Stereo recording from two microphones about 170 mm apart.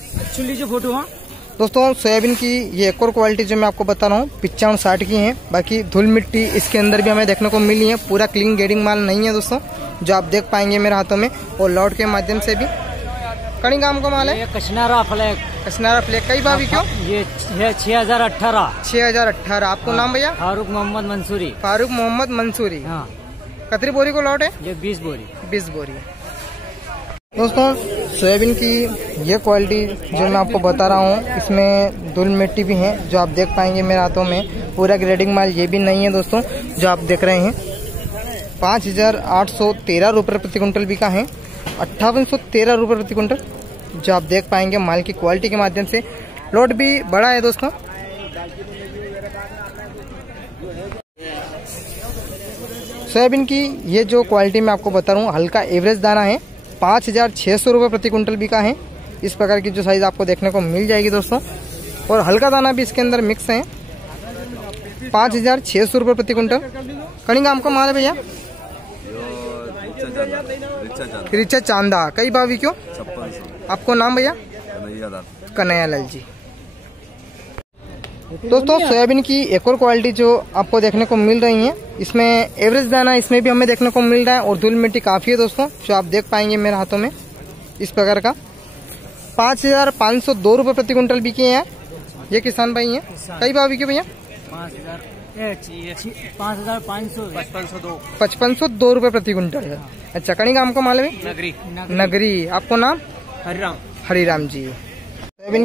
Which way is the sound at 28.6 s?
15° left (ahead or behind).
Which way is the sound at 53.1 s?
5° left (ahead or behind).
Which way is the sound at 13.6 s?
5° left (ahead or behind).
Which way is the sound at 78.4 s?
5° left (ahead or behind).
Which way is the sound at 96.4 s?
15° left (ahead or behind).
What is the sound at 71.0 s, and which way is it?
A man's voice, 20° left (ahead or behind).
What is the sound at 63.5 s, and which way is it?
Speech, 5° left (ahead or behind).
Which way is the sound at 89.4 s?
10° left (ahead or behind).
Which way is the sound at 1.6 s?
Centre (ahead or behind).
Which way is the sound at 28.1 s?
35° left (ahead or behind).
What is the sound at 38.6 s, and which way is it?
Speech, 5° left (ahead or behind).